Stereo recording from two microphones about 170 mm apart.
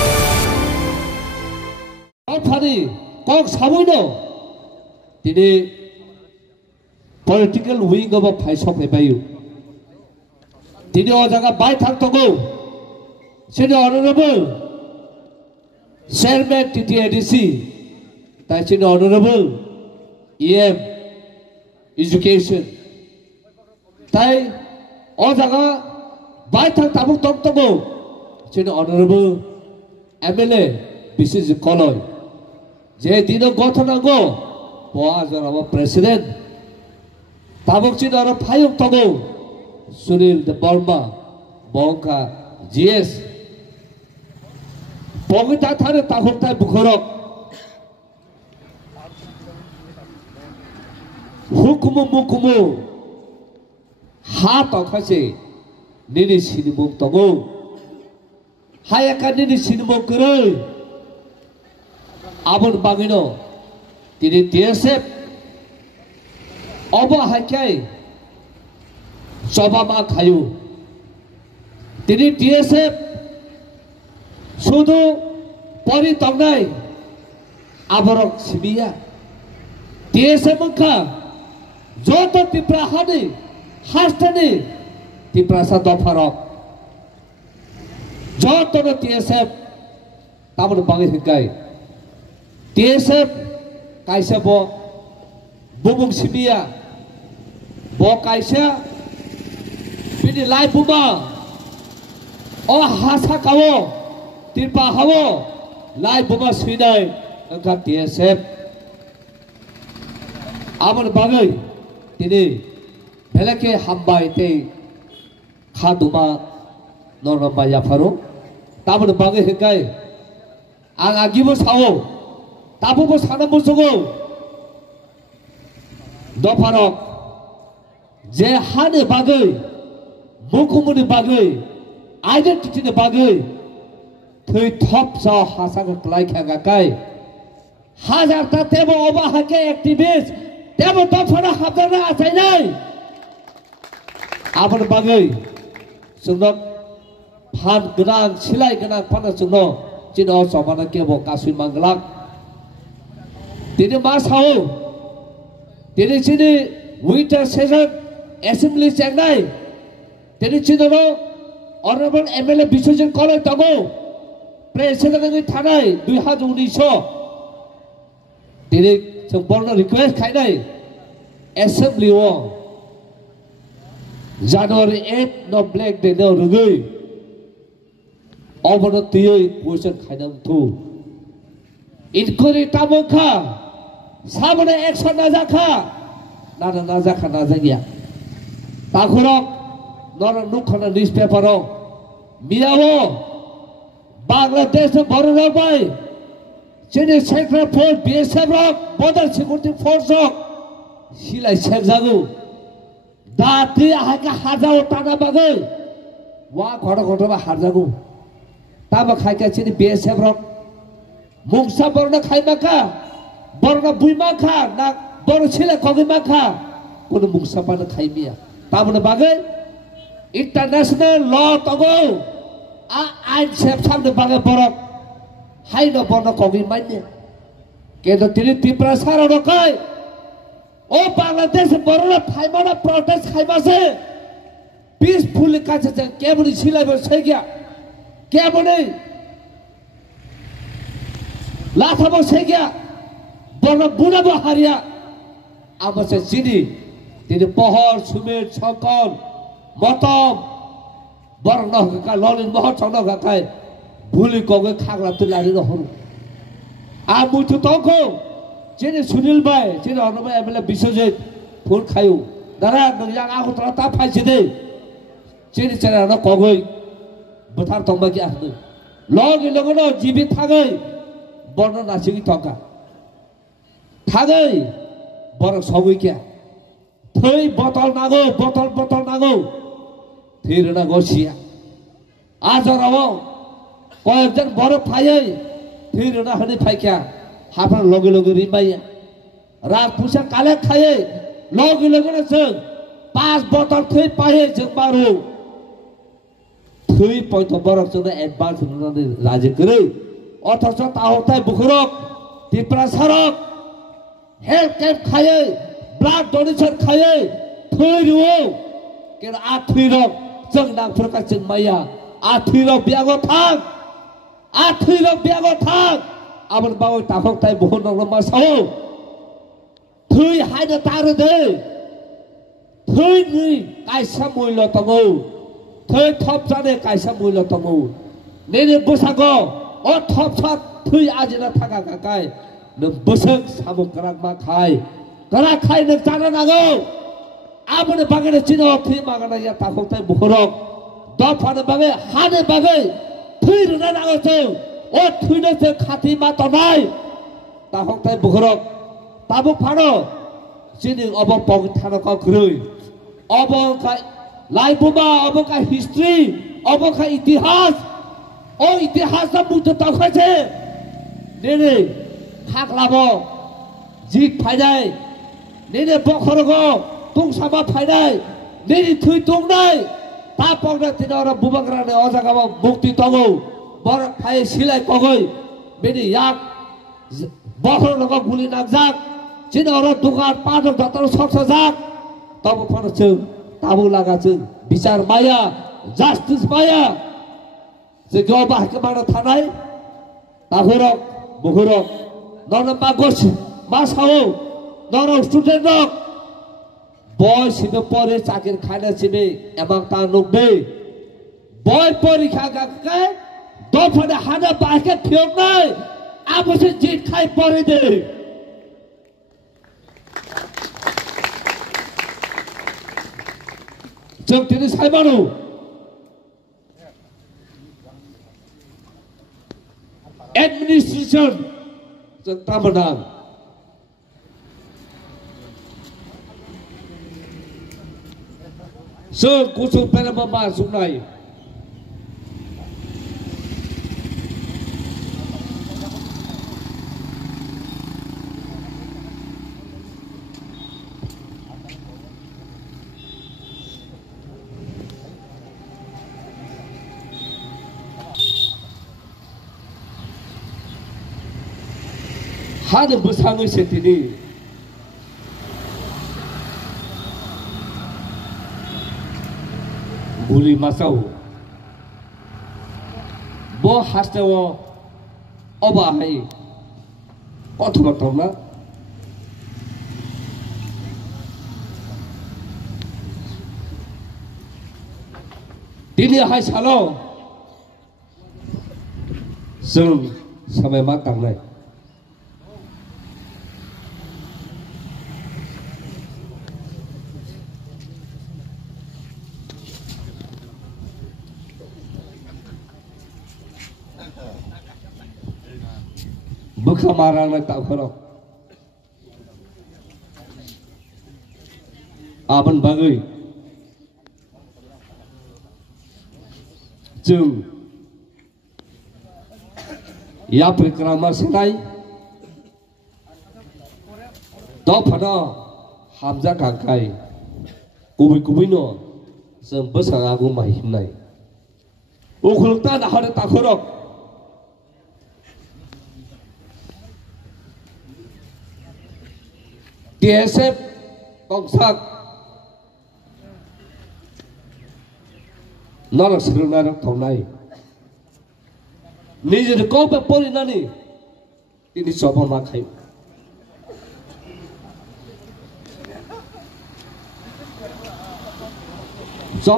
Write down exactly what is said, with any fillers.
Thani kok samoino tini political wing of paisok hebayu tini ojaga bai thang togo sini honorable chairman T T A D C tai sini honorable E M education tai ojaga bai thang tabuk tok togo sini honorable M L A Bisis Koloi je dino gothanago boazar aba president tabuk chin aro phayuk togo Sunil the Burma Bongka G S Bongita thare tabuk tai bukhorok hukumu mukumu ha tokhase nini sinimung togo hayaka nini sinimung keroi abon bangino tini T S F oba hakai soba ma khayu tini T S F sudu pori tongnai aborok sibia T S F mangkha joto tipra hani hastani tipra sa dofarok joto no T S F tabon bangi hikai T S F kaisa bo bubung sibia bo kaisa bini lai buma o hasa kawo tipa hawo lai buma swinai angka T S F amon bagai tini belake hambai te khaduma noramba yafaro tabon bagai hikai ang agibo sawo tabubo sana musugo dofarok je hane bagai mukumuni bagai identity ne bagai thoi thop sa hasa ka klai khaga kai hajar ta tebo oba hake activist tebo dofara habdara asai nai abon bagai sungdok phan gnang silai gnang phana sungno chino somana kebo kasui manglak tini masau tini sini winter session assembly chengnai tini chidoro honorable M L A Biswajan Koloi tago president ngi thanai two thousand nineteen tini semporna request khainai assembly o January eighth no black day no rugui obono tiyoi position khainam thu inquiry tabokha sabone action najakha nana najakha najagia takhorok nora nukhana newspaper o miawo Bangladesh border bai chini sector force B S F rok border security force rok silai sekjagu dati ahaka hajao tana bagai wa khora khora ba harjagu taba khaika chini B S F rok mungsa borna khaimaka borna buimaka na bor chile khogimaka kono mungsa pana khaimia tabona bagai international law togo a ain sep samde bagai borok haino borna khogimanya kedo tiri tipra sara rokai o Bangladesh borna phaimana protest khaimase peacefully kache kebuni silai bo segia kebuni lathabo segia borna bunabo haria amase sini tini pohor sumit sangkon motom borna ka lolin mohor changna ka kai buli koge khagla tu lari no horu a mutu toko chini Sunil bai chini honorable M L A Biswajan phul khayu dara ngyang aku tra ta phai chide chini chara no kogoi buthar tongba ki ahnu logi logono jibit thagai borna nasigi thonka thagai borok sogoi kya thoi botol nago botol botol nago thir na gosia আজরাও কয়েকজন বড় ফাইয়াই ফির রাহনি ফাইকা হাফান লগে লগে রিবাইয়া রাত পুষা কালে খায়ে লগে লগে जों পাঁচ বোতল থৈ পায়ে जों बारो थै पॉइंट बरक जों एडभान्स होनानै राजे करे अथच ताहताय बुखरक टिप्रा सारक हेल्थ कैम्प खाये ब्लाड डोनेशन खाये थै रुओ के आ थैरक जों नांफोरका जों माया आ थैरक बियागो थां आ थैरक बियागो थां आबन बावै ताहताय बुखरक मासाव थै हायनो तारो दे थै नि कायसा मूल्य दङ थै थप जाने कायसा मूल्य दङ नेने बोसागो अ थप थप थै आजिना थागा गाकाय नों बोसोक सामु गराग मा खाय गरा खाय नों जानो नांगौ आबने बागेने चिनो थै मागाना या ताखौताय बुखरक दफाने बागे हाने बागे थै रुना नांगौ जों अ थैनो जों खाथि मा तनाय ताखौताय बुखरक ताबु फानो सिनि अब पग थानका ग्रै अब का लाइफमा अब का हिस्ट्री अब का इतिहास ओ इतिहास बुझ तखाছে नेने खागलाबो जित फायनाय नेने बखरगो तुंसाबा फायनाय नेने थै दंनाय ता पगना तिनरा बुबाग्राने अजागाबा मुक्ति दङो बर फाय सिलाय कगै बेनि याक बखरगो गुलि नागजाक जिनहरु दुगार पादर जतर सक्सजाक तब फन जों ताबु लागा जों बिचार माया जस्टिस माया जों बाहायखोमानो थानाय ताहरक बुहरक नन मागस मासाव नन स्टुडेन्ट रक बय सिबे परे चाकिर खाना सिबे एबां ता नबे बय परीक्षा गाके दफने हाना बाके फिरनाय आबसे जित खाय परे दे जों दिनै सायबानो एडमिनिस्ट्रेशन जों तामना जों गुसु पेरामा मा जुनाय हानो बोसाङै सेतिनि गुलि मासाव ब हास्टेव अबाहाय कथबाथावना दिनैहाय सानो जों समय मा थांनाय बुखा मारांनाय ताखरक आबन बागै जों या परिक्रमा सेनाय दफाना हामजा गांखाय गुबै गुबैनो जों बोसां आगु माहिमनाय उखुलता नाहरे ताखरक T S F Kongsak Nara Srinarak Tonai Nijir Kope Polinani Ini Sopa Makai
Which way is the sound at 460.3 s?
55° right (ahead or behind).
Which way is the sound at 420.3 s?
55° right (ahead or behind).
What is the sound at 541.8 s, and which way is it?
A man's voice, 60° right (ahead or behind).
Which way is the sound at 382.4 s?
55° right (ahead or behind).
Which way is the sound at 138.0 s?
55° right (ahead or behind).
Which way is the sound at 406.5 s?
55° right (ahead or behind).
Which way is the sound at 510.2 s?
55° right (ahead or behind).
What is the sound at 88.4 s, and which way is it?
A man's voice, 55° right (ahead or behind).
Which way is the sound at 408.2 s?
50° right (ahead or behind).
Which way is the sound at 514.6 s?
55° right (ahead or behind).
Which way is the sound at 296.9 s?
55° right (ahead or behind).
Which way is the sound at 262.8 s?
55° right (ahead or behind).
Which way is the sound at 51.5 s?
55° right (ahead or behind).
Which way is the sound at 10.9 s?
55° right (ahead or behind).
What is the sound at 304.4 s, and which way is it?
A man's voice, 55° right (ahead or behind).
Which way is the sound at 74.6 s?
60° right (ahead or behind).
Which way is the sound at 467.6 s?
55° right (ahead or behind).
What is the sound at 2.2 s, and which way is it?
A man's voice, 55° right (ahead or behind).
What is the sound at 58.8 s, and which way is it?
A man's voice, 55° right (ahead or behind).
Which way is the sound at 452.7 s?
55° right (ahead or behind).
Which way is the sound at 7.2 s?
55° right (ahead or behind).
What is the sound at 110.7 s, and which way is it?
A man's voice, 55° right (ahead or behind).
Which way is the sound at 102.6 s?
55° right (ahead or behind).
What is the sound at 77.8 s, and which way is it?
A man's voice, 55° right (ahead or behind).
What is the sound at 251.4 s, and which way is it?
A man's voice, 55° right (ahead or behind).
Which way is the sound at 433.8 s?
50° left (ahead or behind).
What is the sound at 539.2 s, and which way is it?
A man's voice, 60° right (ahead or behind).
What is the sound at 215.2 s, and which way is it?
A man's voice, 55° right (ahead or behind).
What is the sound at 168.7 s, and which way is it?
A man's voice, 55° right (ahead or behind).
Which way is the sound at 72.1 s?
55° right (ahead or behind).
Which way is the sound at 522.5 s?
55° right (ahead or behind).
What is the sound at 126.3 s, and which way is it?
A man's voice, 55° right (ahead or behind).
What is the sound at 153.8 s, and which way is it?
A man's voice, 55° right (ahead or behind).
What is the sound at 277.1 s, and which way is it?
A man's voice, 55° right (ahead or behind).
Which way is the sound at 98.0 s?
55° right (ahead or behind).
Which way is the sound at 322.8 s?
55° right (ahead or behind).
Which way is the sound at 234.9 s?
55° right (ahead or behind).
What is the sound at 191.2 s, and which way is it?
A man's voice, 50° right (ahead or behind).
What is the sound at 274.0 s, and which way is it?
A man's voice, 55° right (ahead or behind).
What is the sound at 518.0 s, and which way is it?
A man's voice, 55° right (ahead or behind).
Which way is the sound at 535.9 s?
60° right (ahead or behind).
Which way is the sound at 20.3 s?
55° right (ahead or behind).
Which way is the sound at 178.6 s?
55° right (ahead or behind).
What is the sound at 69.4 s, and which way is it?
A man's voice, 55° right (ahead or behind).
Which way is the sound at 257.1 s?
55° right (ahead or behind).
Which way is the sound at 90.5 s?
55° right (ahead or behind).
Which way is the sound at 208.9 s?
55° right (ahead or behind).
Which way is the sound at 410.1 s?
45° right (ahead or behind).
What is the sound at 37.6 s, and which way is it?
A man's voice, 55° right (ahead or behind).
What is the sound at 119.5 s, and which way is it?
A man's voice, 55° right (ahead or behind).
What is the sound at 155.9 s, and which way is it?
A man's voice, 55° right (ahead or behind).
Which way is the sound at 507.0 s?
55° right (ahead or behind).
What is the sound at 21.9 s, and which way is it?
A man's voice, 55° right (ahead or behind).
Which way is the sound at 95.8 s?
55° right (ahead or behind).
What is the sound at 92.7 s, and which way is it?
A man's voice, 55° right (ahead or behind).